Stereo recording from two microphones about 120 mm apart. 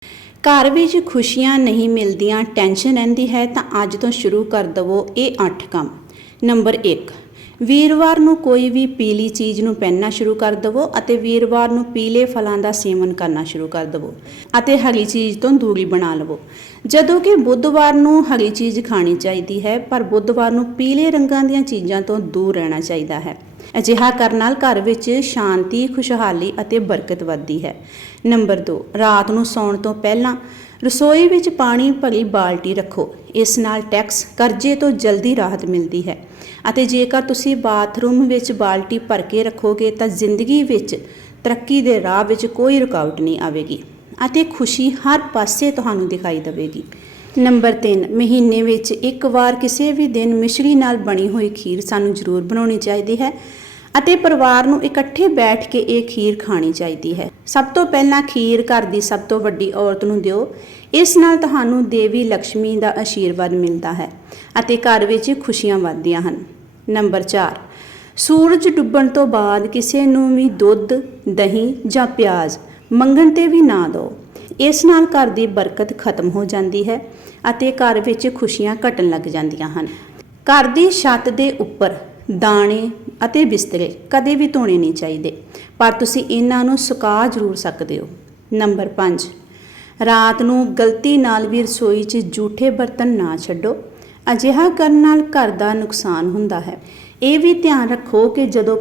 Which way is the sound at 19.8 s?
30° right (ahead or behind).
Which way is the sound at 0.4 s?
35° right (ahead or behind).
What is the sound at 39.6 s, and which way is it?
A woman's voice, 30° right (ahead or behind).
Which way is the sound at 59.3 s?
30° right (ahead or behind).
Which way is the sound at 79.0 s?
25° right (ahead or behind).